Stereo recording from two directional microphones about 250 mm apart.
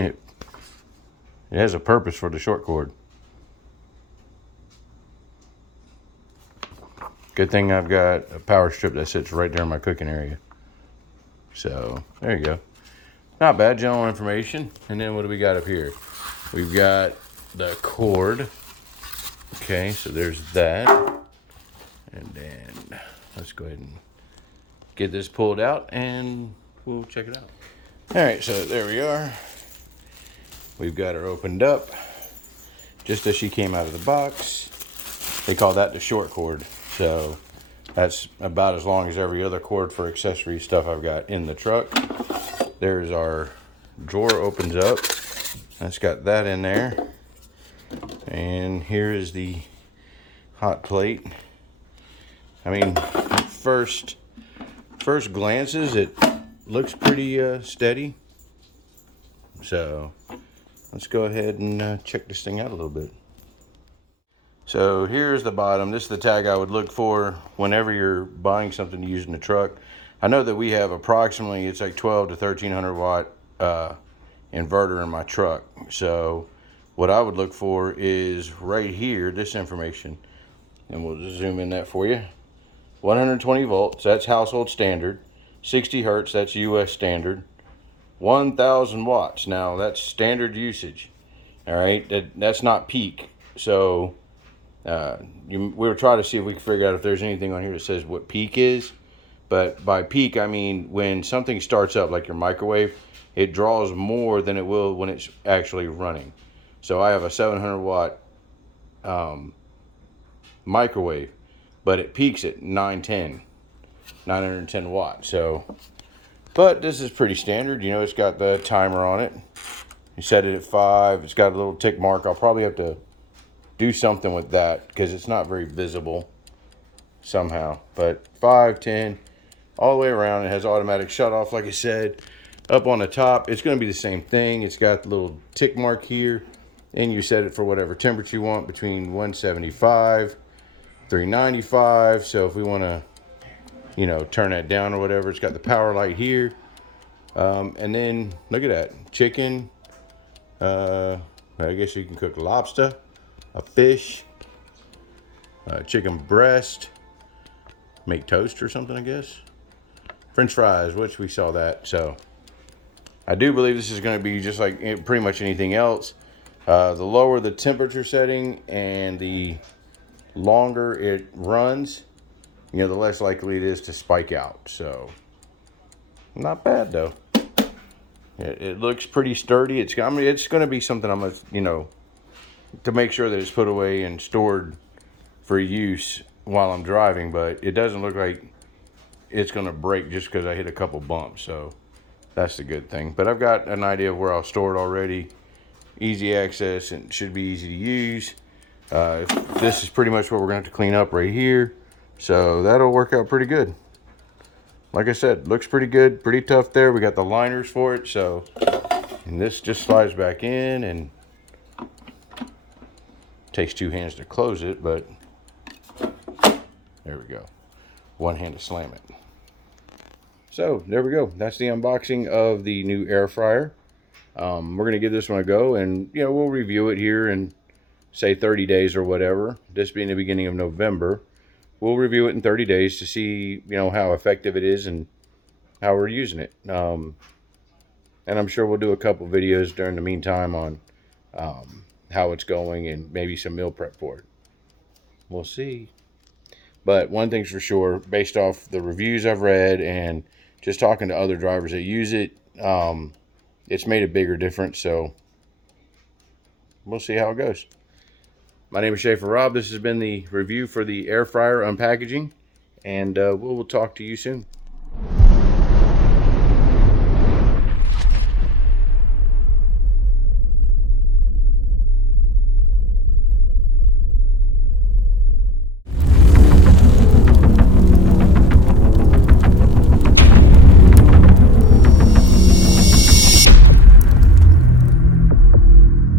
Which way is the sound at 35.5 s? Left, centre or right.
Right.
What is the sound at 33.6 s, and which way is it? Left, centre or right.
Speech, right.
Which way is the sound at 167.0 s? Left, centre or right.
Centre.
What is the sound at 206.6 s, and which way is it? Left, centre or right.
Speech, centre.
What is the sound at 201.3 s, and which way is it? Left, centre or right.
Speech, centre.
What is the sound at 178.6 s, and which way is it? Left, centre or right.
Speech, centre.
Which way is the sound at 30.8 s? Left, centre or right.
Right.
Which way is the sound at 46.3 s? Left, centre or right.
Centre.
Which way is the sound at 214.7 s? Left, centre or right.
Centre.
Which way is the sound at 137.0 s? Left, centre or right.
Centre.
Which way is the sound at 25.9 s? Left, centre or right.
Centre.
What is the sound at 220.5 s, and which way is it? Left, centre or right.
Speech, centre.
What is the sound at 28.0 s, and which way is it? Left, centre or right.
Speech, centre.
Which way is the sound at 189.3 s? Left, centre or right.
Centre.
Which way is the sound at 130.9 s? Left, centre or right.
Right.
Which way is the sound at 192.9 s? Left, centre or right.
Centre.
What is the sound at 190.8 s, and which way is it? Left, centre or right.
Speech, centre.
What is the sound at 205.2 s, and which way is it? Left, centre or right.
Speech, left.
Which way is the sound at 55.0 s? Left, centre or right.
Centre.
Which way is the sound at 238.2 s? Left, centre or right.
Centre.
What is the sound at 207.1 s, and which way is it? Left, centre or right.
Speech, centre.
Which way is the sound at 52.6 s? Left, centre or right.
Centre.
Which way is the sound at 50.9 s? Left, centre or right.
Right.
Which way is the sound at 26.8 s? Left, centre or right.
Left.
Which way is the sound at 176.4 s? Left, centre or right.
Centre.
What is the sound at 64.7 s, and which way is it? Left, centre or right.
Speech, right.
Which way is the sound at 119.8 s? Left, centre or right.
Right.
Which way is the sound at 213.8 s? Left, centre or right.
Centre.